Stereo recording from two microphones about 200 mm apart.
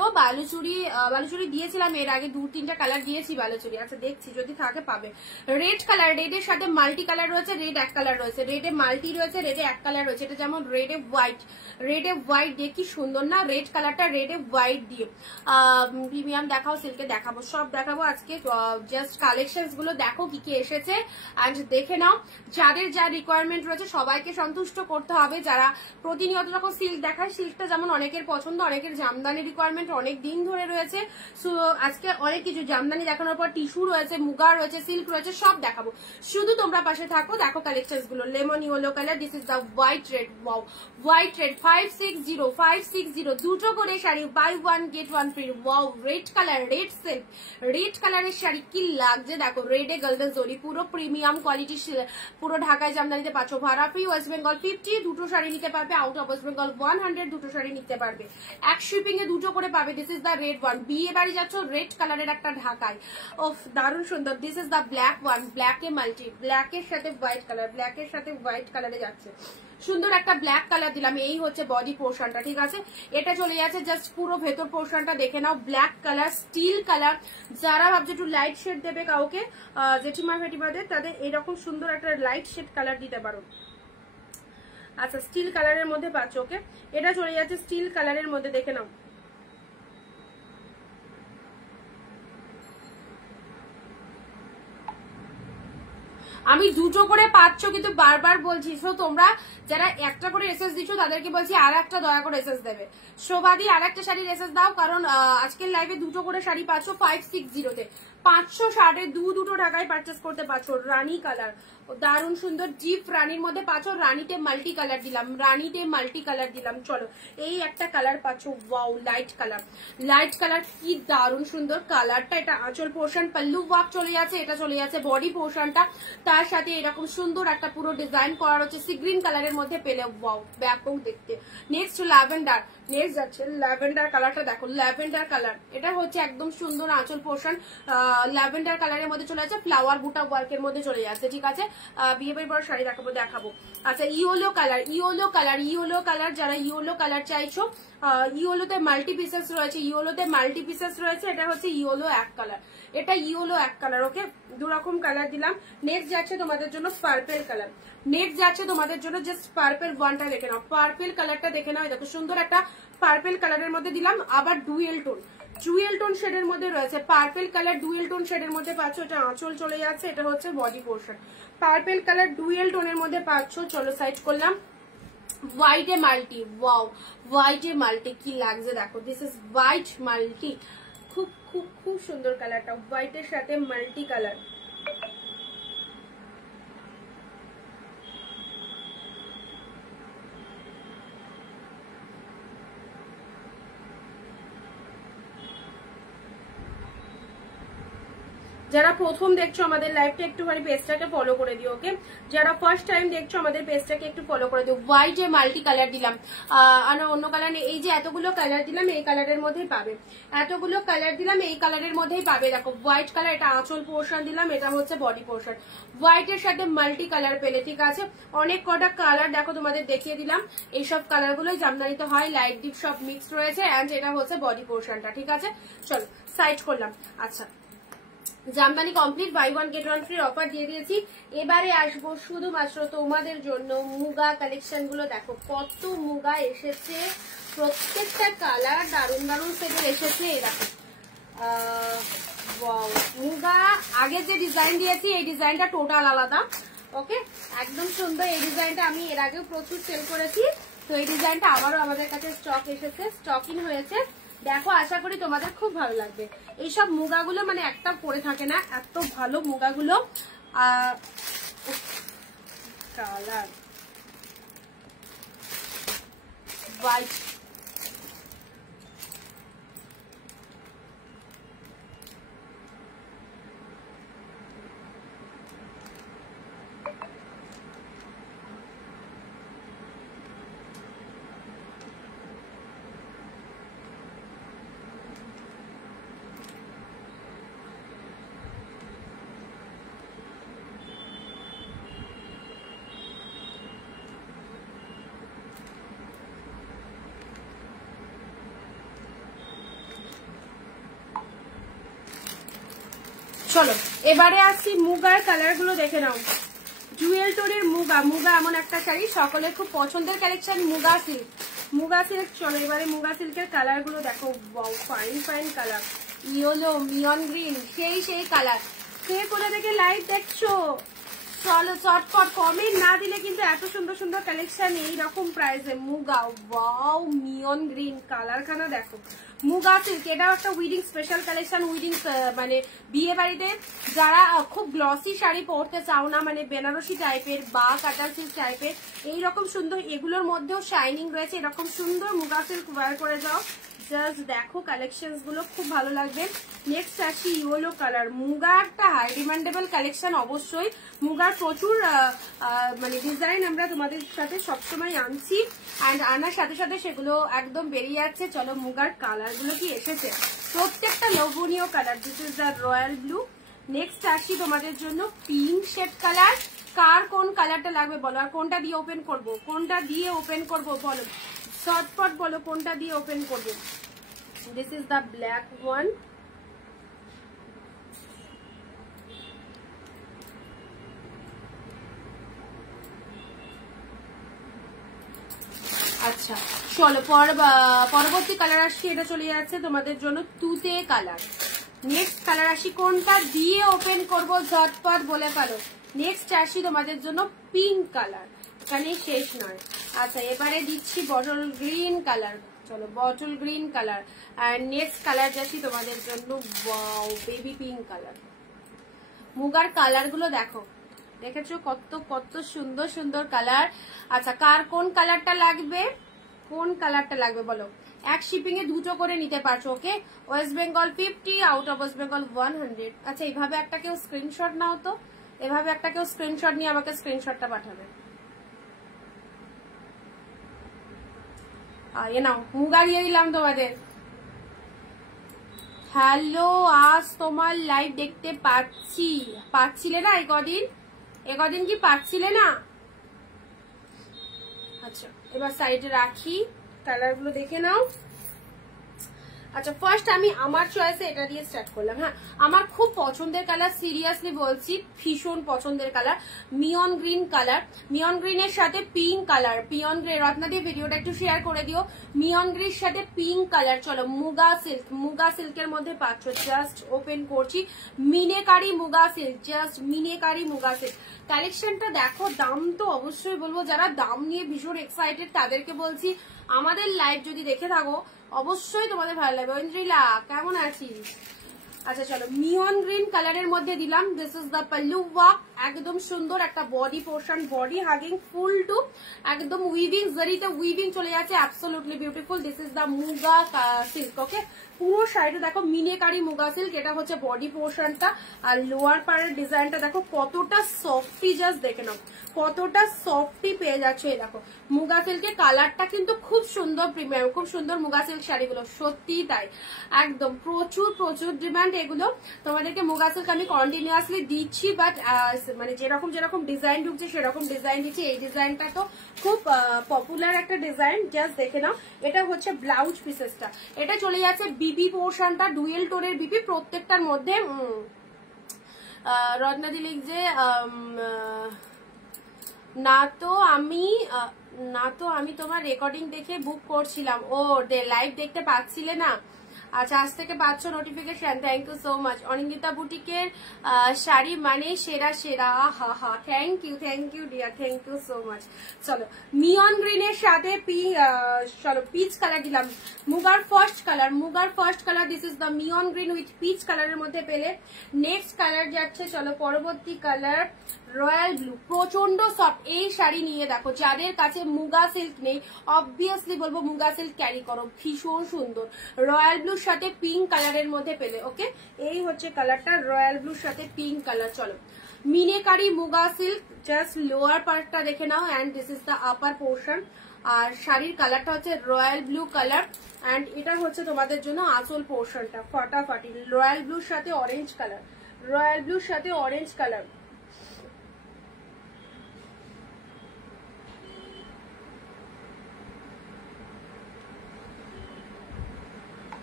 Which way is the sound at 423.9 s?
15° left (ahead or behind).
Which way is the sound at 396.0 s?
15° left (ahead or behind).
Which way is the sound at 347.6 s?
15° left (ahead or behind).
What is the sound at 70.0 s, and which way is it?
A woman's voice, 15° left (ahead or behind).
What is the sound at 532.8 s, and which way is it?
A woman's voice, 15° left (ahead or behind).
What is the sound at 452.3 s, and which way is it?
A woman's voice, 15° left (ahead or behind).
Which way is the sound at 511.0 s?
15° left (ahead or behind).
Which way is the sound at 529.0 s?
15° left (ahead or behind).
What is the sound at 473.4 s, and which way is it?
A woman's voice, 15° left (ahead or behind).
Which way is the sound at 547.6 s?
15° left (ahead or behind).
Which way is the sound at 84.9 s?
10° left (ahead or behind).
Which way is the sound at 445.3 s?
15° left (ahead or behind).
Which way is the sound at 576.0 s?
40° left (ahead or behind).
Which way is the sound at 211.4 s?
15° left (ahead or behind).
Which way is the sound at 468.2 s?
15° left (ahead or behind).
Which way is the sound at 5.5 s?
15° left (ahead or behind).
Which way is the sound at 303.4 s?
15° left (ahead or behind).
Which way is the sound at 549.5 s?
20° left (ahead or behind).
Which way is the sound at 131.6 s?
15° left (ahead or behind).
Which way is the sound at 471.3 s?
15° left (ahead or behind).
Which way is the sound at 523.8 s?
15° left (ahead or behind).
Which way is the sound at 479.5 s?
15° left (ahead or behind).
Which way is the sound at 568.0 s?
15° left (ahead or behind).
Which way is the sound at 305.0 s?
15° left (ahead or behind).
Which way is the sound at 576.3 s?
15° left (ahead or behind).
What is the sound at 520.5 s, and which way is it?
A woman's voice, 15° left (ahead or behind).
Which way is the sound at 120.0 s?
15° left (ahead or behind).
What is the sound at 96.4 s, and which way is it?
A woman's voice, 15° left (ahead or behind).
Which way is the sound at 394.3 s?
15° left (ahead or behind).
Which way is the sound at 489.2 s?
15° left (ahead or behind).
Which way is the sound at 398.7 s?
30° left (ahead or behind).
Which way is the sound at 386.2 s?
10° left (ahead or behind).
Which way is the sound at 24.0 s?
15° left (ahead or behind).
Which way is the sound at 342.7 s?
10° left (ahead or behind).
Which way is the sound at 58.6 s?
15° left (ahead or behind).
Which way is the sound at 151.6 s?
15° left (ahead or behind).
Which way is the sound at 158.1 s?
15° left (ahead or behind).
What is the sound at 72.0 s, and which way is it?
A woman's voice, 15° left (ahead or behind).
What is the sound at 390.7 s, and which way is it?
A woman's voice, 15° left (ahead or behind).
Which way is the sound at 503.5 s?
15° left (ahead or behind).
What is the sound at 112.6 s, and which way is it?
A woman's voice, 15° left (ahead or behind).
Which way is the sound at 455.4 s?
15° left (ahead or behind).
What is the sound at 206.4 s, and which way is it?
A woman's voice, 15° left (ahead or behind).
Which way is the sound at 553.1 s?
15° left (ahead or behind).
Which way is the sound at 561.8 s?
15° left (ahead or behind).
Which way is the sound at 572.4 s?
10° left (ahead or behind).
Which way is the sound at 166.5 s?
15° left (ahead or behind).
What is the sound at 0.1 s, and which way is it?
A woman's voice, 15° left (ahead or behind).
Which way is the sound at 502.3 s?
10° left (ahead or behind).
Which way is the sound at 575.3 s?
15° left (ahead or behind).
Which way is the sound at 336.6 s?
15° left (ahead or behind).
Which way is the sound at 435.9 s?
10° left (ahead or behind).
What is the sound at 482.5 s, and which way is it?
A woman's voice, 15° left (ahead or behind).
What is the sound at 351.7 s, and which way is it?
A woman's voice, 15° left (ahead or behind).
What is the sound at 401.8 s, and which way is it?
A woman's voice, 15° left (ahead or behind).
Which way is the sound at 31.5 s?
10° left (ahead or behind).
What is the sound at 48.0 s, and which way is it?
A woman's voice, 15° left (ahead or behind).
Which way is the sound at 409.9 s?
10° left (ahead or behind).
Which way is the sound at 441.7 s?
15° left (ahead or behind).